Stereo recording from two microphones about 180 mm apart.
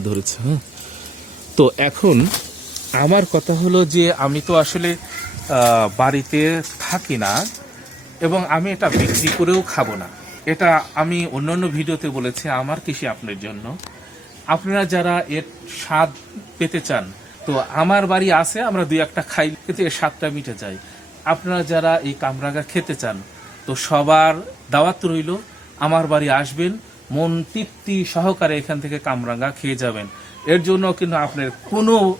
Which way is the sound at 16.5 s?
Centre (ahead or behind).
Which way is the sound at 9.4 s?
5° right (ahead or behind).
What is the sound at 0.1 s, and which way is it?
Speech, 35° right (ahead or behind).